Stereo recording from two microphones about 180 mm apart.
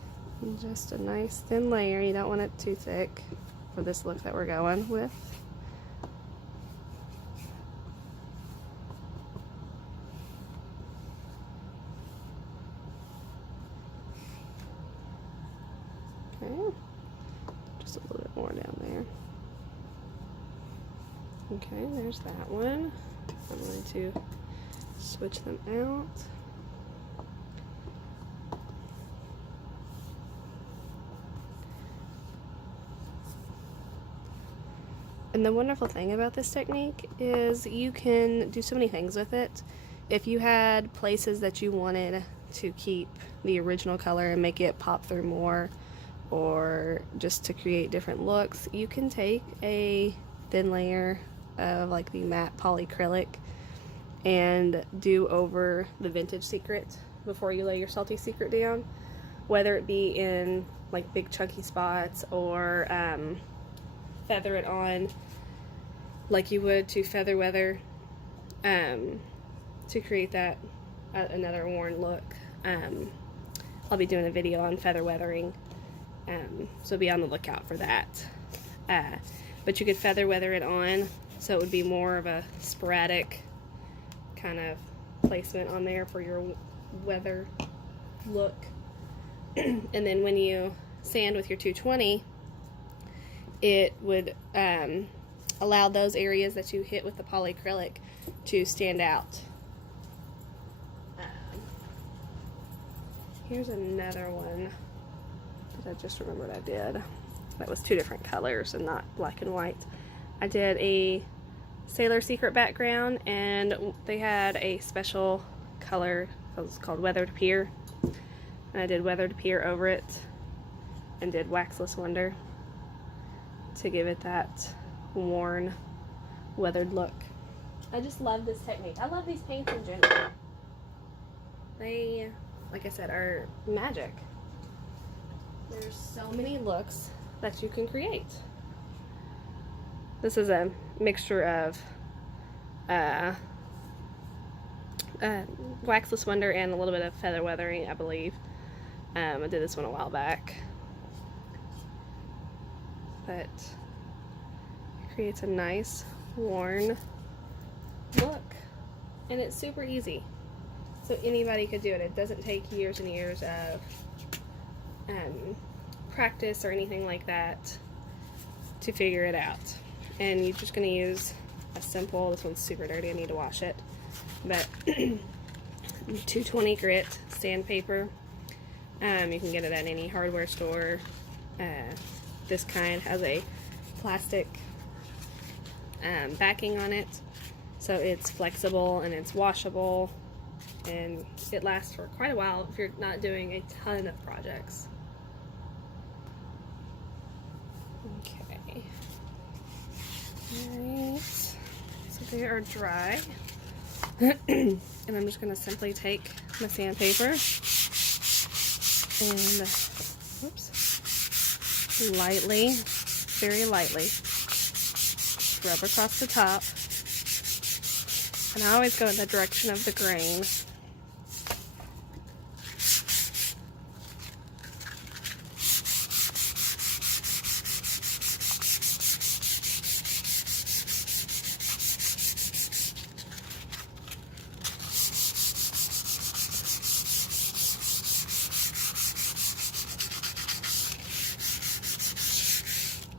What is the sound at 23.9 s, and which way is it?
Speech, 35° right (ahead or behind).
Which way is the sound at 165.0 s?
65° left (ahead or behind).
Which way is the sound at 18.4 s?
55° right (ahead or behind).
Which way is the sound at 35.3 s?
40° right (ahead or behind).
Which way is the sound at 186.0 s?
50° left (ahead or behind).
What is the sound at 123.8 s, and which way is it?
Speech, 15° left (ahead or behind).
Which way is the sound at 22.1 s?
30° right (ahead or behind).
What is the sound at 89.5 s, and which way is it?
Speech, 50° left (ahead or behind).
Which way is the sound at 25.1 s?
45° right (ahead or behind).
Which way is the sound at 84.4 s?
60° left (ahead or behind).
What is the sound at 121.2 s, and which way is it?
Speech, 10° left (ahead or behind).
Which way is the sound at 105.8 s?
20° left (ahead or behind).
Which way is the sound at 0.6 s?
20° right (ahead or behind).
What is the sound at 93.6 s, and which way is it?
Speech, 50° left (ahead or behind).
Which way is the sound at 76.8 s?
55° left (ahead or behind).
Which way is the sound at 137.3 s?
15° left (ahead or behind).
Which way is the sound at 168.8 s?
45° left (ahead or behind).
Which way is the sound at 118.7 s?
10° left (ahead or behind).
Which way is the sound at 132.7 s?
55° left (ahead or behind).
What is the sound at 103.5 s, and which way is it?
Speech, 45° left (ahead or behind).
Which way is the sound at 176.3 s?
40° left (ahead or behind).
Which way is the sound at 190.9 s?
55° left (ahead or behind).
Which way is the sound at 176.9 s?
45° left (ahead or behind).